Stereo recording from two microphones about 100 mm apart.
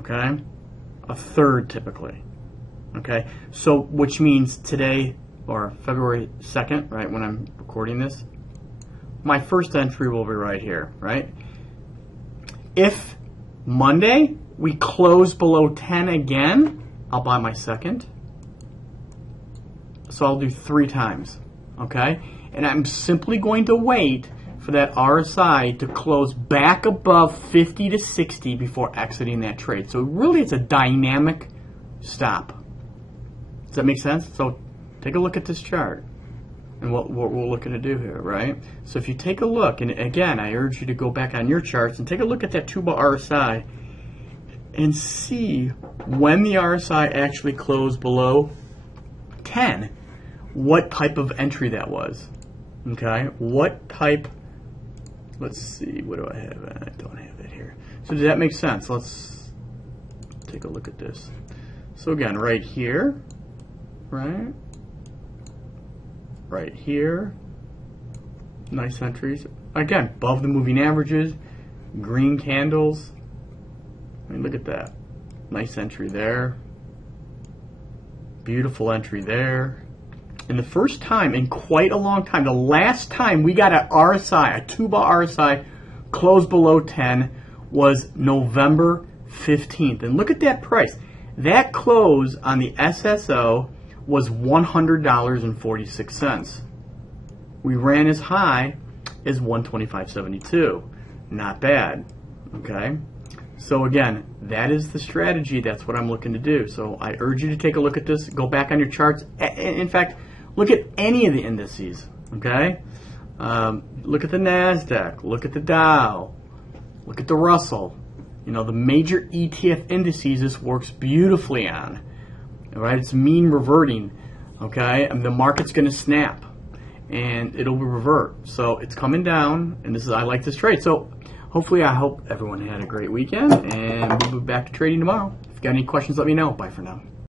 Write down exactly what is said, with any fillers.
okay? A third typically, okay? So, which means today, or February second, right, when I'm recording this, my first entry will be right here, right? If Monday we close below ten again, I'll buy my second. So I'll do three times, okay? And I'm simply going to wait for that R S I to close back above fifty to sixty before exiting that trade. So really it's a dynamic stop. Does that make sense? So take a look at this chart and what, what we're looking to do here, right? So if you take a look, and again, I urge you to go back on your charts and take a look at that two bar R S I and see when the R S I actually closed below ten, what type of entry that was, okay? What type, let's see, what do I have? I don't have it here. So does that make sense? Let's take a look at this. So again, right here, right? Right here, nice entries. Again, above the moving averages, green candles. I mean, look at that. Nice entry there. Beautiful entry there. And the first time in quite a long time, the last time we got an R S I, a two bar R S I, closed below ten was November fifteenth. And look at that price. That close on the S S O was one hundred dollars and forty-six cents. We ran as high as one twenty-five seventy-two. Not bad, okay? So again, that is the strategy. That's what I'm looking to do. So I urge you to take a look at this. Go back on your charts. In fact, look at any of the indices, okay? Um, look at the NASDAQ. Look at the Dow. Look at the Russell. You know, the major E T F indices this works beautifully on. All right, it's mean reverting, okay? And the market's going to snap, and it'll revert. So it's coming down, and this is I like this trade. So hopefully, I hope everyone had a great weekend, and we'll be back to trading tomorrow. If you got any questions, let me know. Bye for now.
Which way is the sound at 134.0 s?
35° left (ahead or behind).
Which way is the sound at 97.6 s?
10° left (ahead or behind).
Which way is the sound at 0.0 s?
10° left (ahead or behind).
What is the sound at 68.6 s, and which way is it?
Speech, 10° left (ahead or behind).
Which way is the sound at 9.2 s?
10° left (ahead or behind).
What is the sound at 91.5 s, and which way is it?
Speech, 15° left (ahead or behind).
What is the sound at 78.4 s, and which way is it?
Speech, 5° left (ahead or behind).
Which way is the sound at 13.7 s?
10° left (ahead or behind).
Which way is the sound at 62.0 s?
10° left (ahead or behind).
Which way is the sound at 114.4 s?
10° left (ahead or behind).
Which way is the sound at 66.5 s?
5° left (ahead or behind).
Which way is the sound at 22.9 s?
10° left (ahead or behind).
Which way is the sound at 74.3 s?
10° left (ahead or behind).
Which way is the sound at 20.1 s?
15° left (ahead or behind).